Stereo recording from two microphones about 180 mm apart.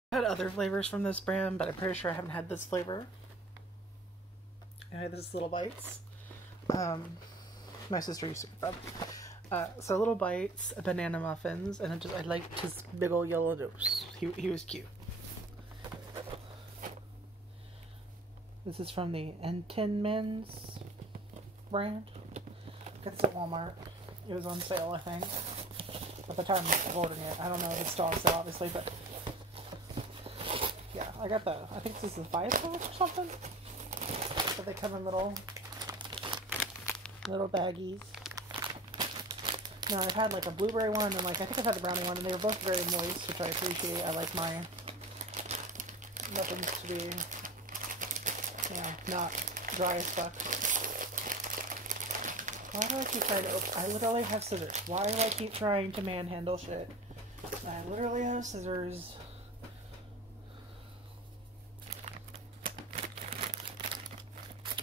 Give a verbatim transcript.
I've had other flavors from this brand, but I'm pretty sure I haven't had this flavor. Anyway, this is Little Bites. Um, my sister used to get them. Uh, so Little Bites, banana muffins, and I just I liked his big old yellow nose. He he was cute. This is from the Entenmann's brand. Got this at Walmart. It was on sale, I think, at the time of ordering it. I don't know if it's still on sale, obviously, but yeah, I got the. I think this is a five pack or something. So they come in little little baggies. Now, I've had like a blueberry one and like I think I've had the brownie one, and they were both very moist, which I appreciate. I like my muffins to be, you know, not dry as fuck. Why do I keep trying to open? I literally have scissors. Why do I keep trying to manhandle shit? I literally have scissors.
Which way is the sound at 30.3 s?
30° right (ahead or behind).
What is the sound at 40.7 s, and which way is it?
Speech, 20° right (ahead or behind).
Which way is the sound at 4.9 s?
35° left (ahead or behind).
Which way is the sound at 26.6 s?
45° right (ahead or behind).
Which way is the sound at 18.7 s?
30° right (ahead or behind).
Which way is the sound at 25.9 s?
30° right (ahead or behind).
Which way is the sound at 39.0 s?
25° right (ahead or behind).